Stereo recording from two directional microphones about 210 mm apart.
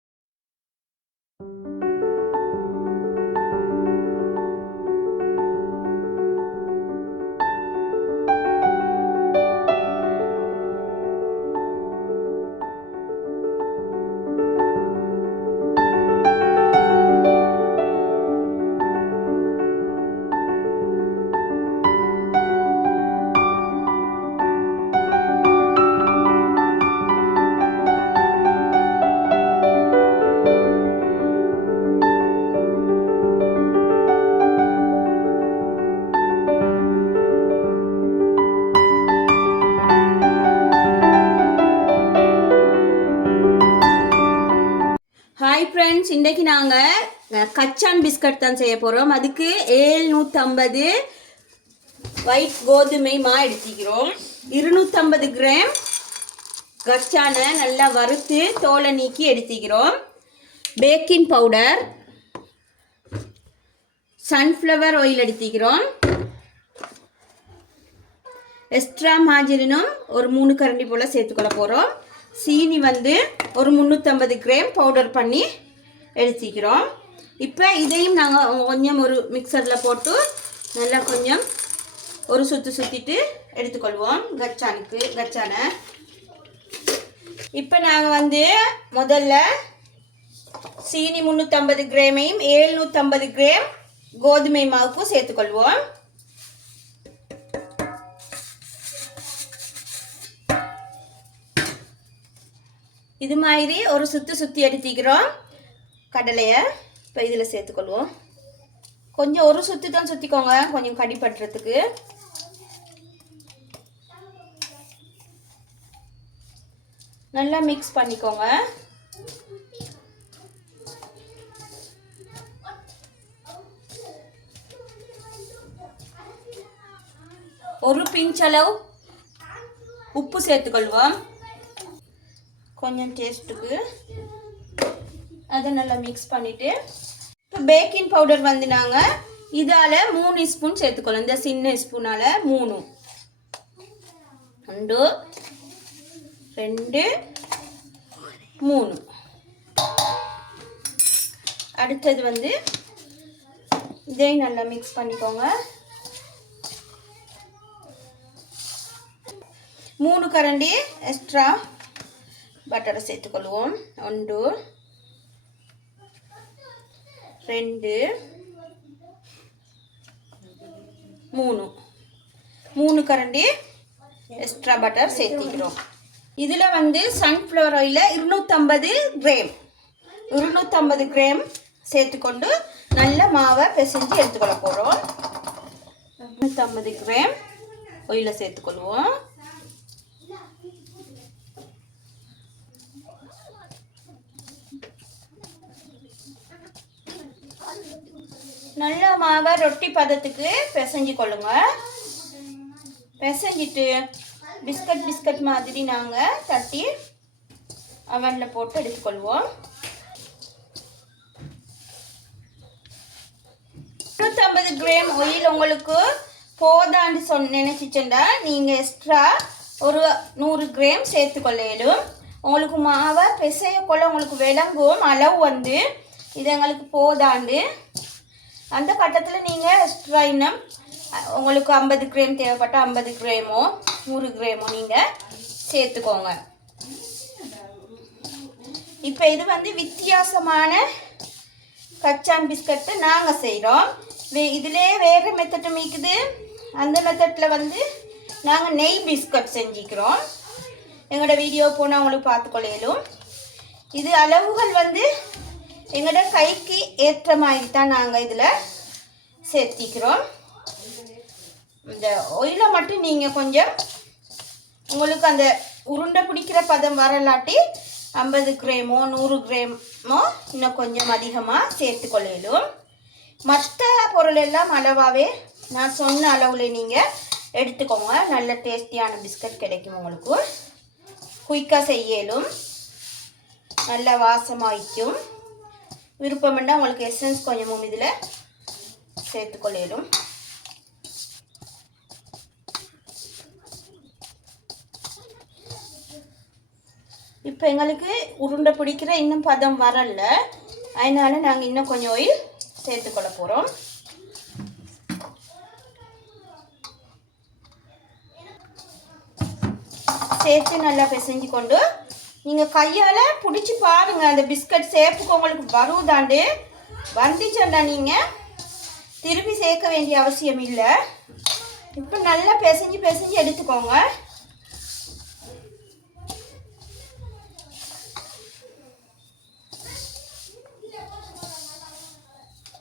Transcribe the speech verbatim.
Hi friends, இன்றைக்கு நாங்கள் கச்சான் பிஸ்கட் தான் செய்ய போகிறோம். அதுக்கு ஏழ்நூற்றம்பது ஒயிட் கோதுமை மா எடுத்துக்கிறோம். இருநூற்றம்பது கிராம் கச்சானை நல்லா வறுத்து தோலை நீக்கி எடுத்துக்கிறோம். பேக்கிங் பவுடர், சன்ஃப்ளவர் ஆயில் எடுத்துக்கிறோம். எக்ஸ்ட்ரா மார்ஜரினும் ஒரு மூணு கரண்டி போல் சேர்த்துக்கொள்ள போகிறோம். சீனி வந்து ஒரு முந்நூற்றம்பது கிராம் பவுடர் பண்ணி எடுத்துக்கிறோம். இப்போ இதையும் நாங்கள் கொஞ்சம் ஒரு மிக்சரில் போட்டு நல்லா கொஞ்சம் ஒரு சுற்று சுற்றிட்டு எடுத்துக்கொள்வோம் கச்சானுக்கு கச்சானை. இப்போ நாங்கள் வந்து முதல்ல சீனி முந்நூற்றம்பது கிராமையும் ஏழ்நூற்றம்பது கிராம் கோதுமை மாவுக்கும் சேர்த்துக்கொள்வோம். இது மாதிரி ஒரு சுற்றி சுற்றி எடுத்துக்கிறோம் கடலையை. இப்போ இதில் சேர்த்துக்கொள்வோம். கொஞ்சம் ஒரு சுற்றி தான் சுற்றிக்கோங்க, கொஞ்சம் கடிப்படுறதுக்கு. நல்லா மிக்ஸ் பண்ணிக்கோங்க. ஒரு பிஞ்ச் அளவு உப்பு சேர்த்துக்கொள்வோம் கொஞ்சம் டேஸ்ட்டுக்கு. அதை நல்லா மிக்ஸ் பண்ணிவிட்டு இப்போ பேக்கிங் பவுடர் வந்து நாங்கள் இதால் மூணு ஸ்பூன் சேர்த்துக்கொள்ளோம். இந்த சின்ன ஸ்பூனால் மூணு, ரெண்டு ரெண்டு மூணு. அடுத்தது வந்து இதையும் நல்லா மிக்ஸ் பண்ணிக்கோங்க. மூணு கரண்டி எக்ஸ்ட்ரா பட்டரை சேர்த்துக்கொள்வோம். ஒன்று, ரெண்டு, மூணு மூணு கரண்டி எக்ஸ்ட்ரா பட்டர் சேர்த்திக்கிறோம். இதில் வந்து சன்ஃப்ளவர் ஆயிலில் இருநூற்றம்பது கிராம் இருநூற்றம்பது கிராம் சேர்த்துக்கொண்டு நல்ல மாவை பிசைஞ்சு எடுத்துக்கொள்ள போகிறோம். இருநூற்றம்பது கிராம் ஆயிலை சேர்த்துக்கொள்வோம். நல்ல மாவை ரொட்டி பதத்துக்கு பிசைஞ்சு கொள்ளுங்க. பிசைஞ்சிட்டு பிஸ்கட் பிஸ்கட் மாதிரி நாங்கள் தட்டி அவனில் போட்டு எடுத்துக்கொள்வோம். இருநூற்றம்பது கிராம் ஆயில் உங்களுக்கு போதான்னு சொன்ன நினைச்சிச்சா நீங்கள் எக்ஸ்ட்ரா ஒரு நூறு கிராம் சேர்த்துக்கொள்ளும். உங்களுக்கு மாவை பிசையக்கொள்ள உங்களுக்கு விளங்கும் அளவு வந்து இது எங்களுக்கு போதாண்டு. அந்த கட்டத்தில் நீங்கள் எக்ஸ்ட்ரா இன்னும் உங்களுக்கு ஐம்பது கிராம் தேவைப்பட்ட ஐம்பது கிராமோ நூறு கிராமோ நீங்கள் சேர்த்துக்கோங்க. இப்போ இது வந்து வித்தியாசமான கச்சான் பிஸ்கட்டை நாங்கள் செய்கிறோம். வே இதிலே வேறு மெத்தட்டும் இருக்குது. அந்த மெத்தட்டில் வந்து நாங்கள் நெய் பிஸ்கட் செஞ்சுக்கிறோம். எங்களோட வீடியோ போனால் உங்களுக்கு பார்த்துக்கொள்ளும். இது அளவுகள் வந்து எங்களோட கைக்கு ஏற்ற மாதிரி தான் நாங்கள் இதில் சேர்த்திக்கிறோம். இந்த ஒயிலை மட்டும் நீங்கள் கொஞ்சம் உங்களுக்கு அந்த உருண்டை பிடிக்கிற பதம் வரலாட்டி ஐம்பது கிராமோ நூறு கிராமோ இன்னும் கொஞ்சம் அதிகமாக சேர்த்துக்கொள்ளும். மற்ற பொருள் எல்லாம் அளவாகவே நான் சொன்ன அளவில் நீங்கள் எடுத்துக்கோங்க. நல்ல டேஸ்டியான பிஸ்கட் கிடைக்கும். உங்களுக்கு குயிக்காக செய்யலும், நல்ல வாசமாய்க்கும். விருப்பம்னா உங்களுக்கு எசன்ஸ் கொஞ்சமும் இதில் சேர்த்துக்கொள்ளும். இப்போ எங்களுக்கு உருண்டை பிடிக்கிற இன்னும் பதம் வரல, அதனால நாங்கள் இன்னும் கொஞ்சம் ஆயில் சேர்த்துக்கொள்ள போகிறோம். சேர்த்து நல்லா பிசைஞ்சு கொண்டு நீங்கள் கையால் பிடிச்சி பாருங்கள். அந்த பிஸ்கட் சேப்புக்கு உங்களுக்கு வருவதாண்டு வந்துச்சண்டா நீங்கள் திருப்பி சேர்க்க வேண்டிய அவசியம் இல்லை. இப்போ நல்லா பிசைஞ்சு பிசைஞ்சு எடுத்துக்கோங்க.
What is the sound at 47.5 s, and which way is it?
A woman's voice, 45° left (ahead or behind).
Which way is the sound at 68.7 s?
50° left (ahead or behind).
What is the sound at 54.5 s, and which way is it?
A woman's voice, 50° left (ahead or behind).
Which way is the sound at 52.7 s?
35° left (ahead or behind).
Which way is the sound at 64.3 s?
50° left (ahead or behind).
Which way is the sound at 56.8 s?
45° left (ahead or behind).